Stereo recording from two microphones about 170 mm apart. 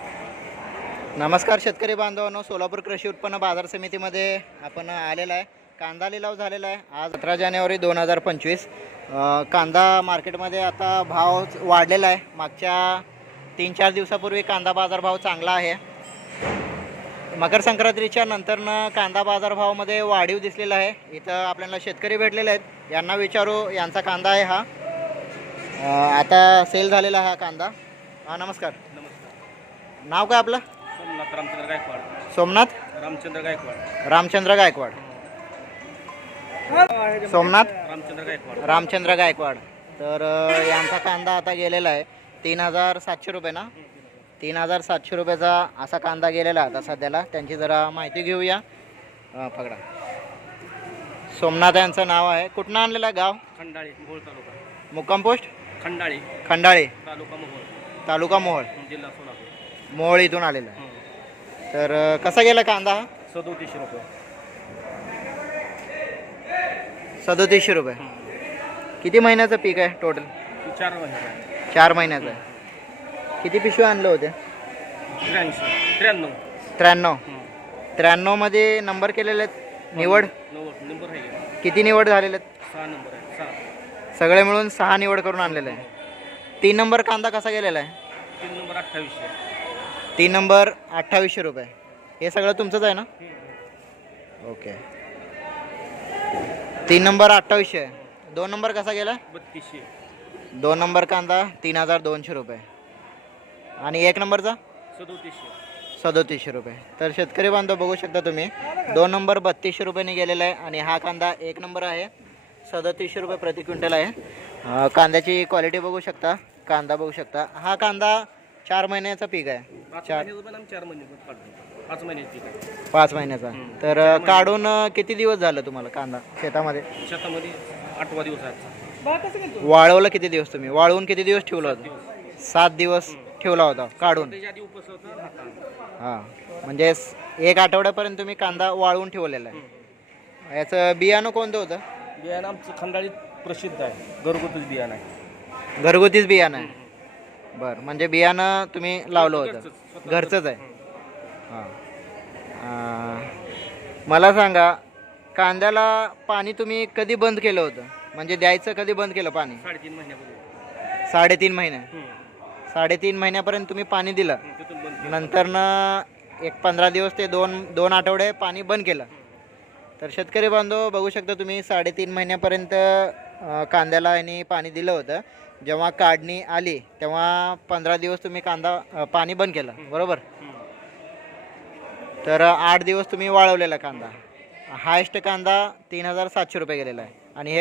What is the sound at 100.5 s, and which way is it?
A man's voice, 20° right (ahead or behind).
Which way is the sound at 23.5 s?
Centre (ahead or behind).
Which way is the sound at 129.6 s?
5° right (ahead or behind).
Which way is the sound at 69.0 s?
5° right (ahead or behind).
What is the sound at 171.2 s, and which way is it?
Speech, 50° right (ahead or behind).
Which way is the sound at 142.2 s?
25° left (ahead or behind).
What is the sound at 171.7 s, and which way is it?
A man's voice, 20° right (ahead or behind).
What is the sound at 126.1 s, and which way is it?
Speech, 15° left (ahead or behind).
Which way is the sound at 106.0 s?
25° right (ahead or behind).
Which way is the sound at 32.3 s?
10° right (ahead or behind).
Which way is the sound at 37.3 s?
15° left (ahead or behind).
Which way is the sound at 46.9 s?
15° right (ahead or behind).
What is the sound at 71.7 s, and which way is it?
A man's voice, centre (ahead or behind).